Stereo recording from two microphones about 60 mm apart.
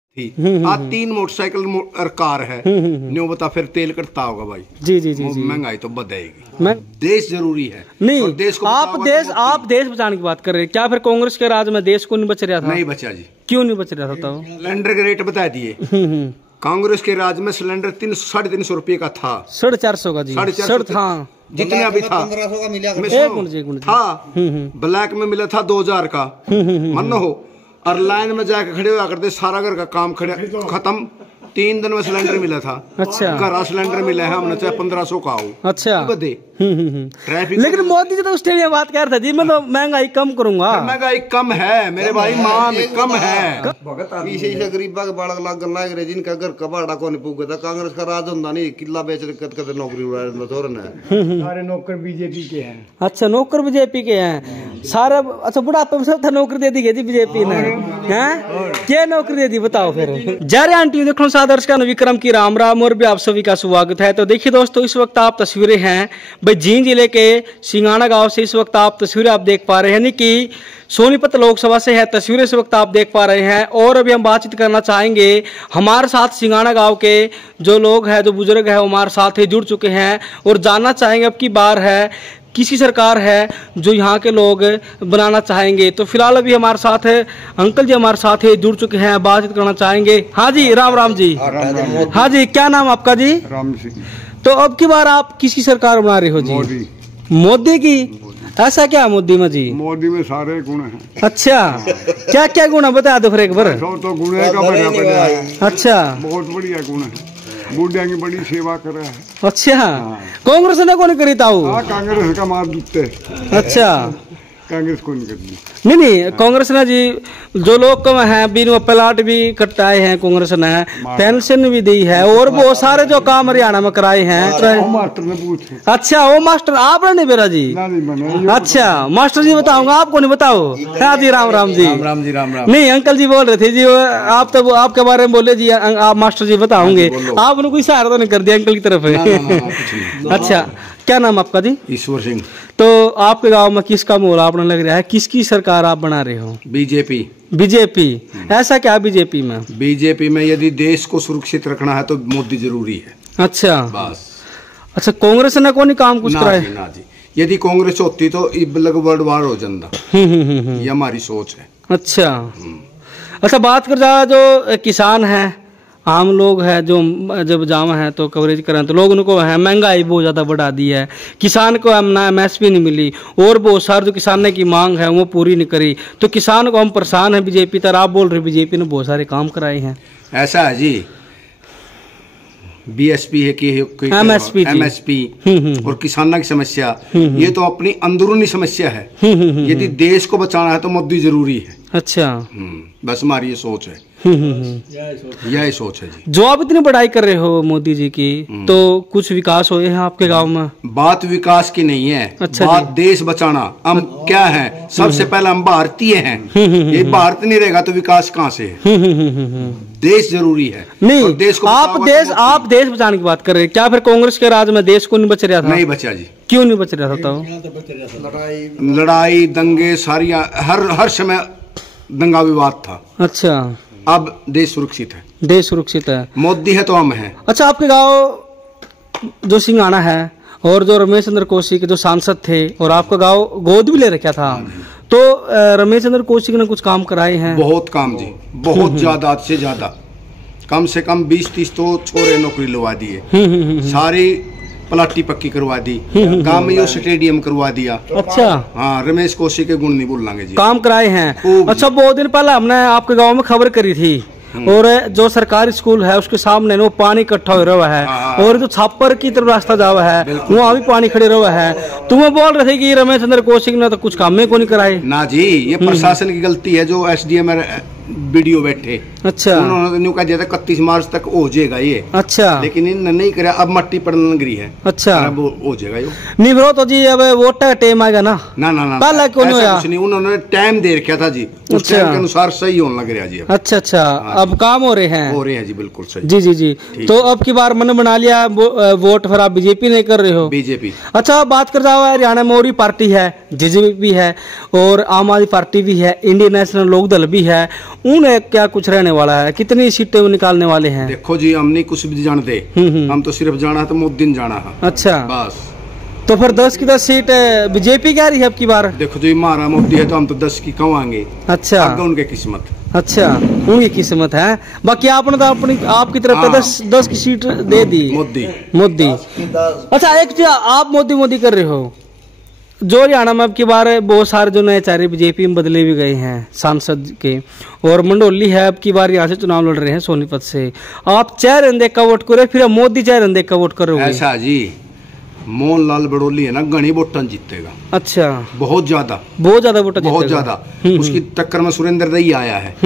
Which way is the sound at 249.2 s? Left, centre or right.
Right.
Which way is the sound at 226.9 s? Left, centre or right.
Right.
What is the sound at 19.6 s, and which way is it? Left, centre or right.
Speech, right.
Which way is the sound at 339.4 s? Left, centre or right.
Right.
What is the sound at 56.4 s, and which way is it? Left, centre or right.
Speech, right.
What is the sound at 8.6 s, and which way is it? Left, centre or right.
Speech, right.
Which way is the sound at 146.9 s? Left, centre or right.
Right.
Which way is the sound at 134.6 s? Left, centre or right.
Right.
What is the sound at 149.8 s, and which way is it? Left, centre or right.
A man's voice, right.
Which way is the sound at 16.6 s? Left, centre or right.
Right.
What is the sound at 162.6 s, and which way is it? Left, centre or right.
Gasp, right.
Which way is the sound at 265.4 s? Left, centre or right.
Right.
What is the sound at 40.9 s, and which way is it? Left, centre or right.
A man's voice, right.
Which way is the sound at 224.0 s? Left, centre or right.
Right.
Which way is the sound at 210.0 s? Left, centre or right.
Right.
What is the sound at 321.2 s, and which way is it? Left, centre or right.
Speech, right.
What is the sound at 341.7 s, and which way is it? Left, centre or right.
A man's voice, right.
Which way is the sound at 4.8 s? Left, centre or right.
Right.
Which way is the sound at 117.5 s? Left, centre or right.
Centre.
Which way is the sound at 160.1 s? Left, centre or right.
Right.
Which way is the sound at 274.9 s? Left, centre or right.
Right.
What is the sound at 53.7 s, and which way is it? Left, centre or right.
A woman's voice, right.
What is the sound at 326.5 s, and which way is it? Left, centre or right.
A man's voice, right.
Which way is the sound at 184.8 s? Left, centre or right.
Right.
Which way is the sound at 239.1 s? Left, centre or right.
Right.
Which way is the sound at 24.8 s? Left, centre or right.
Right.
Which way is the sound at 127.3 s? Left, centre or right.
Right.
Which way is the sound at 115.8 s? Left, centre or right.
Right.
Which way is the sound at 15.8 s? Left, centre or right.
Right.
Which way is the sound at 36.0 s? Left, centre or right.
Right.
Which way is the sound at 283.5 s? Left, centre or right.
Right.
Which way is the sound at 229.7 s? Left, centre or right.
Right.